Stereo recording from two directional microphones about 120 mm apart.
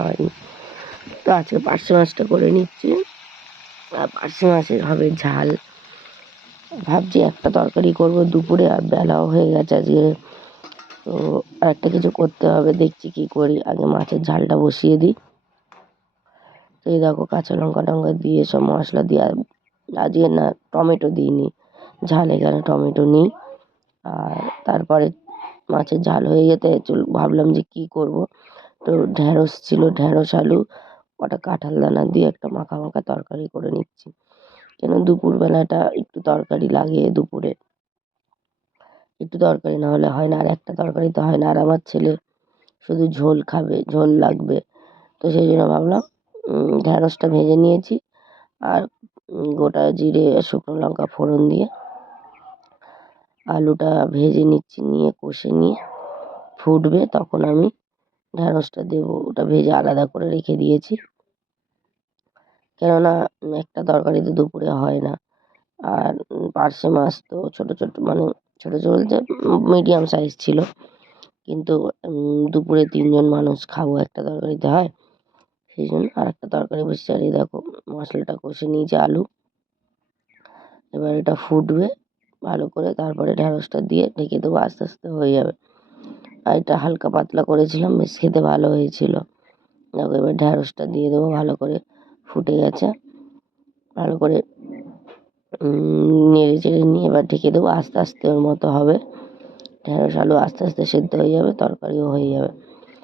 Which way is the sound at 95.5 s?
20° right (ahead or behind).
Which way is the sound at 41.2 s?
35° right (ahead or behind).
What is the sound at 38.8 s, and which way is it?
Speech, 40° right (ahead or behind).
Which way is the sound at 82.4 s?
30° right (ahead or behind).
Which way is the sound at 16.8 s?
35° right (ahead or behind).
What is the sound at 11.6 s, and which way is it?
Speech, 35° right (ahead or behind).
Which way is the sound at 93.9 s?
30° right (ahead or behind).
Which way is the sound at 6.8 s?
35° right (ahead or behind).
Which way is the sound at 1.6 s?
45° right (ahead or behind).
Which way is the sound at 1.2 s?
25° right (ahead or behind).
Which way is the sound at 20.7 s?
30° right (ahead or behind).